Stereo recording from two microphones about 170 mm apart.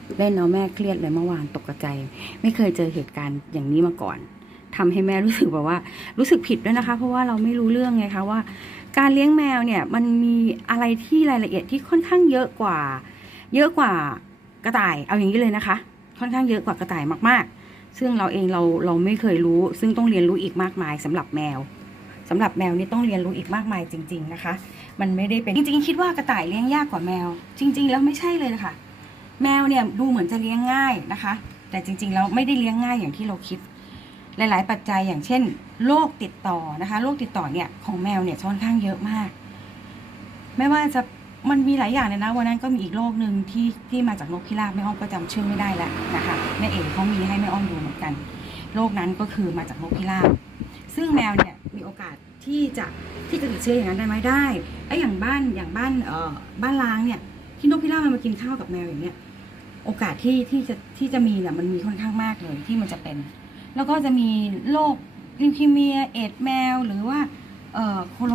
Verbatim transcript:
เล่นเอาแม่เครียดเลยเมื่อวานตกใจไม่เคยเจอเหตุการณ์อย่างนี้มาก่อนทำให้แม่รู้สึกแบบว่ารู้สึกผิดด้วยนะคะเพราะว่าเราไม่รู้เรื่องไงคะว่าการเลี้ยงแมวเนี่ยมันมีอะไรที่รายละเอียดที่ค่อนข้างเยอะกว่าเยอะกว่ากระต่ายเอาอย่างนี้เลยนะคะค่อนข้างเยอะกว่ากระต่ายมากๆซึ่งเราเองเราเราไม่เคยรู้ซึ่งต้องเรียนรู้อีกมากมายสำหรับแมวสำหรับแมวนี่ต้องเรียนรู้อีกมากมายจริงๆนะคะมันไม่ได้เป็นจริงๆคิดว่ากระต่ายเลี้ยงยากกว่าแมวจริงๆแล้วไม่ใช่เลยค่ะแมวเนี่ยดูเหมือนจะเลี้ยงง่ายนะคะแต่จริงๆแล้วไม่ได้เลี้ยงง่ายอย่างที่เราคิดหลายๆปัจจัยอย่างเช่นโรคติดต่อนะคะโรคติดต่อเนี่ยของแมวเนี่ยค่อนข้างเยอะมากไม่ว่าจะมันมีหลายอย่างเลยนะวันนั้นก็มีอีกโรคหนึ่งที่ที่มาจากนกพิราบแม่อ้อมก็จำชื่อไม่ได้แล้วนะคะแม่เอ๋เขามีให้แม่อ้อมดูเหมือนกันโรคนั้นก็คือมาจากนกพิราบซึ่งแมวเนี่ยมีโอกาสที่จะที่จะติดเชื้ออย่างนั้นได้ไหมได้ไอ้อย่างบ้านอย่างบ้านเอ่อบ้านล้างเนี่ยที่นกพิราบมันมากินข้าวกับแมวอย่างเนี้ยโอกาสที่ที่จะที่จะมีเนี่ยมันมีค่อนข้างมากเลยที่มันจะเป็นแล้วก็จะมีโรคลิวคีเมียเอดส์แมวหรือว่าเอ่อโคโร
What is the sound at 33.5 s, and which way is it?
A woman's voice, 5° left (ahead or behind).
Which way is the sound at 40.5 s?
Centre (ahead or behind).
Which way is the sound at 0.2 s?
15° right (ahead or behind).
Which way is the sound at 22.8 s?
Centre (ahead or behind).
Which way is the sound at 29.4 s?
25° right (ahead or behind).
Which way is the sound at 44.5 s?
Centre (ahead or behind).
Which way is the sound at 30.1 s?
15° right (ahead or behind).